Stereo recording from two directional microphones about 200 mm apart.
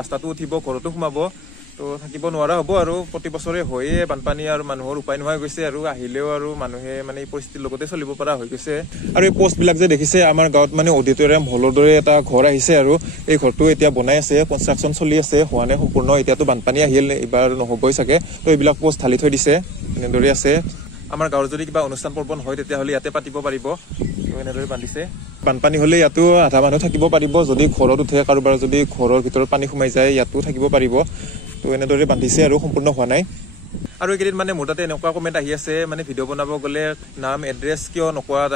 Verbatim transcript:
ৰাস্তাটো উঠিব ঘৰতো সোমাব তো থাকিব নোৱাৰা হ'ব আৰু প্ৰতি বছৰে হয়ে বানপানী আৰু মানুহৰ উপায় নোহোৱা গৈছে আৰু আহিলেও আৰু মানুহে মানে এই পৰিস্থিতিৰ লগতে চলিব পৰা হৈ গৈছে আৰু এই পোষ্টবিলাক যে দেখিছে আমাৰ গাঁৱত মানে অডিটৰিয়াম হলৰ দৰে এটা ঘৰ আহিছে আৰু এই ঘৰটো এতিয়া বনাই আছে কনষ্ট্ৰাকচন চলি আছে হোৱা নাই সম্পূৰ্ণ এতিয়াতো বানপানী আহিল এবাৰ নহবই চাগে তো এইবিলাক পোষ্ট ঢালি থৈ দিছে এনেদৰে আছে আমাৰ গাঁৱৰ যদি কিবা অনুষ্ঠান পৰ্বন হয় তেতিয়াহ'লে ইয়াতে পাতিব পাৰিব তো এনেদৰে বান্ধিছে বানপানী হলে ইয়াতো আধা মানুহ থাকিব পাৰিব যদি ঘৰত উঠে কাৰোবাৰ যদি ঘৰৰ ভিতৰত পানী সোমাই যায় ইয়াতো থাকিব পাৰিব তো এনেদৰে বান্ধিছে আৰু সম্পূৰ্ণ হোৱা নাই আৰু এইকেইদিন মানে মোৰ তাতে এনেকুৱা কমেণ্ট আহি আছে মানে ভিডিঅ' বনাব গ'লে নাম এড্ৰেছ কিয় নকোৱা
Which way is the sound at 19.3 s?
35° right (ahead or behind).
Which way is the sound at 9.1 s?
40° right (ahead or behind).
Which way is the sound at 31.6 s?
45° right (ahead or behind).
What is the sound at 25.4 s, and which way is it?
A man's voice, 45° right (ahead or behind).